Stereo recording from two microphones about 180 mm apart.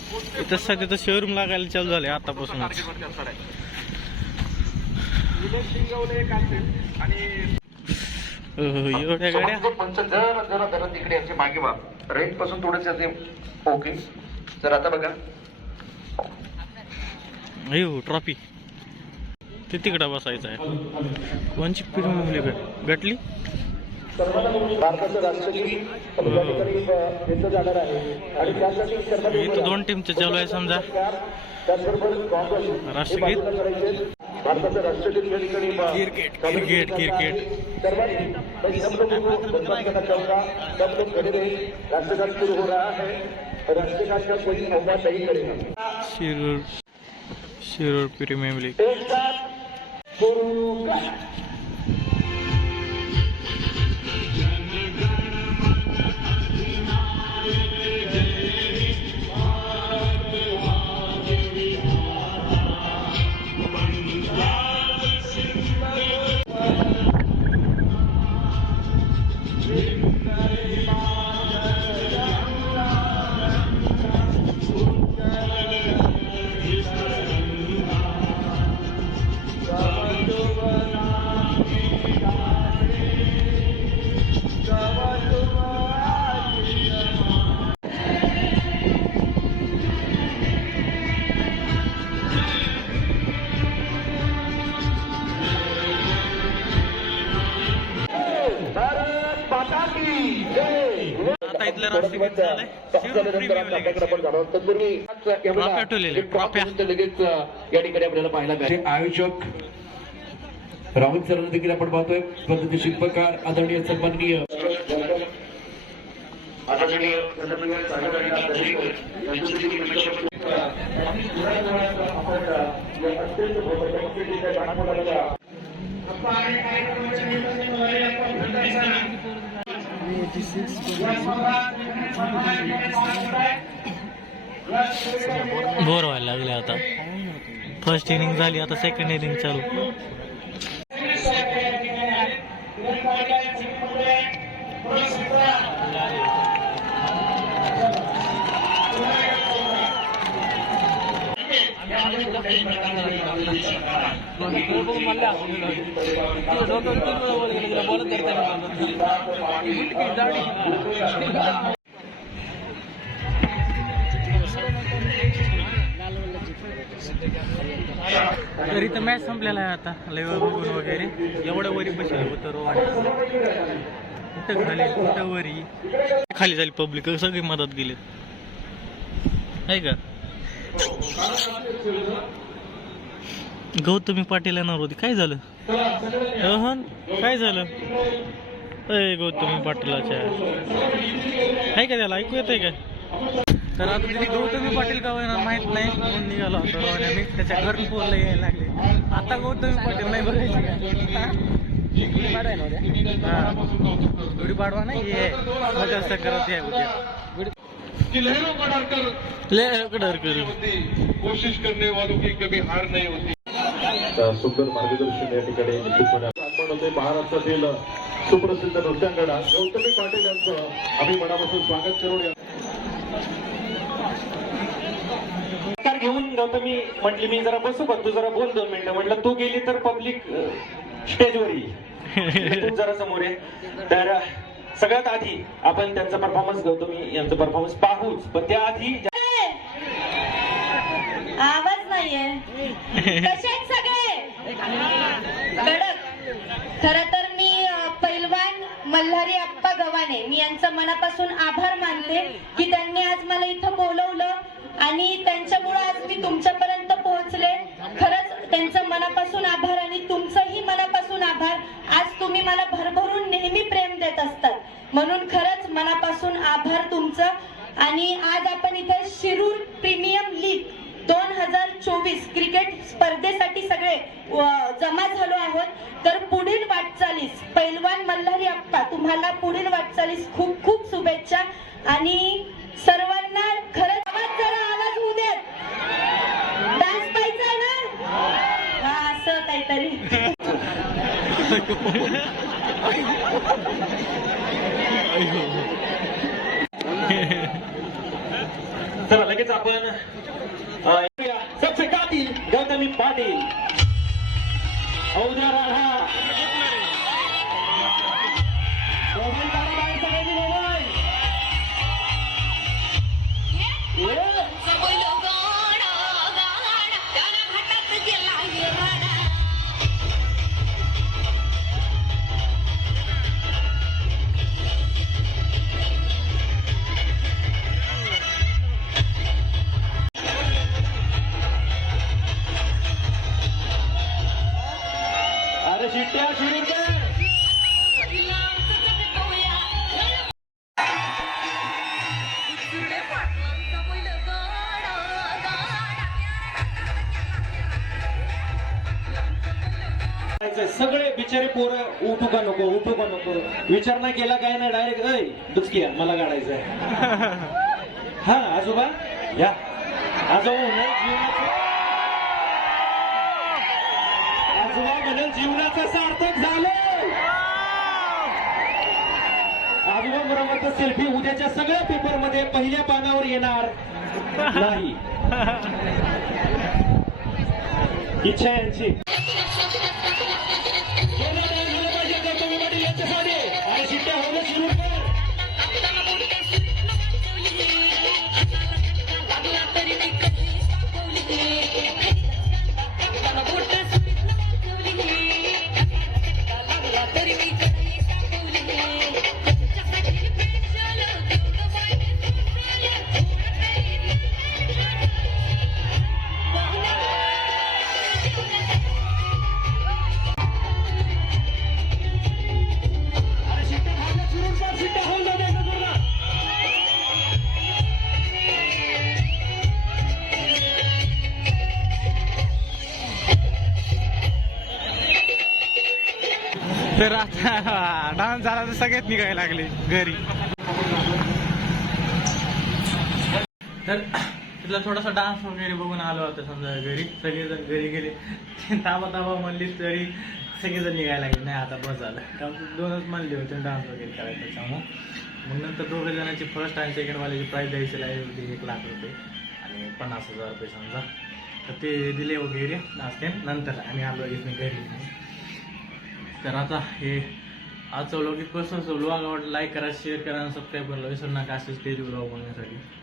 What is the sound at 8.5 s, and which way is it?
A man's voice, 10° right (ahead or behind).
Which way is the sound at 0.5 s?
5° left (ahead or behind).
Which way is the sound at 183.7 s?
Centre (ahead or behind).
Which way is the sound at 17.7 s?
5° right (ahead or behind).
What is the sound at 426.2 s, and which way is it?
Vehicle, 35° right (ahead or behind).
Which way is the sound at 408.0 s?
45° right (ahead or behind).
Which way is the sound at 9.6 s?
25° right (ahead or behind).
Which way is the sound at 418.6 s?
50° right (ahead or behind).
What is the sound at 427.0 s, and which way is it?
A man's voice, 15° right (ahead or behind).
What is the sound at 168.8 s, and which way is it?
A man's voice, 5° right (ahead or behind).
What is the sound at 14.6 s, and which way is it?
A man's voice, 30° left (ahead or behind).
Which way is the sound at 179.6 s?
Centre (ahead or behind).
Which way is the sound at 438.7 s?
Centre (ahead or behind).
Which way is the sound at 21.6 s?
10° right (ahead or behind).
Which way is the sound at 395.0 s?
45° right (ahead or behind).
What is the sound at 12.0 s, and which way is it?
A man's voice, 20° left (ahead or behind).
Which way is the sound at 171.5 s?
5° right (ahead or behind).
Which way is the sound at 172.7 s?
55° right (ahead or behind).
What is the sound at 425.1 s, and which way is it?
Fire alarm, 50° right (ahead or behind).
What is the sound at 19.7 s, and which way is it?
A man's voice, 5° right (ahead or behind).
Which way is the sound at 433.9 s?
Centre (ahead or behind).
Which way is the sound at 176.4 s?
5° right (ahead or behind).